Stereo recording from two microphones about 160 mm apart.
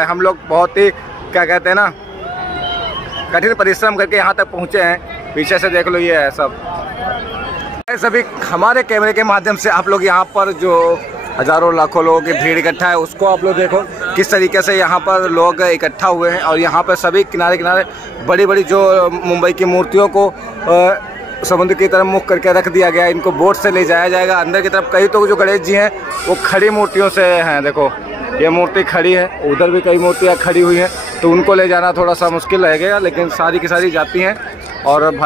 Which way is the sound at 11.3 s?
25° left (ahead or behind).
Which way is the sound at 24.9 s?
15° left (ahead or behind).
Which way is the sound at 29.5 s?
45° left (ahead or behind).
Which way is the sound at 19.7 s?
30° left (ahead or behind).